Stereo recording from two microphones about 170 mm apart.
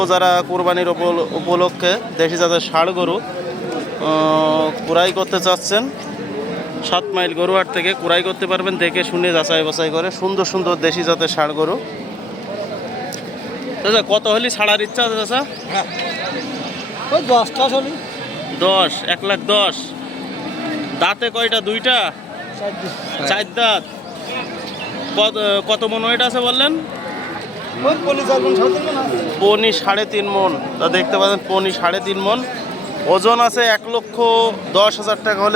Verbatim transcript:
যারা কুরবানির উপলক্ষে দেশি জাতের ষাঁড় গরু কুরাই করতে চাচ্ছেন, সাত মাইল গরুহাট থেকে কুরাই করতে পারবেন, দেখে শুনে যাচাই বাছাই করে সুন্দর সুন্দর দেশি জাতের ষাঁড় গরু। দাদা কত হলি ছাড়ার ইচ্ছা আছে দাদা? ওই দশটা হলি। দশ, এক লাখ দশ। দাঁতে কয়টা? দুইটা, চার দাঁত। কত কত মন ওয়েট আছে বললেন? পনি সাড়ে তিন মন। তা দেখতে পাচ্ছেন পনি সাড়ে তিন মন, ওজন আছে এক লক্ষ দশ হাজার টাকা হলে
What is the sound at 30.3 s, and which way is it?
A man's voice, 15° right (ahead or behind).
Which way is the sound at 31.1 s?
Centre (ahead or behind).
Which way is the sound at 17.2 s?
35° left (ahead or behind).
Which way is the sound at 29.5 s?
5° left (ahead or behind).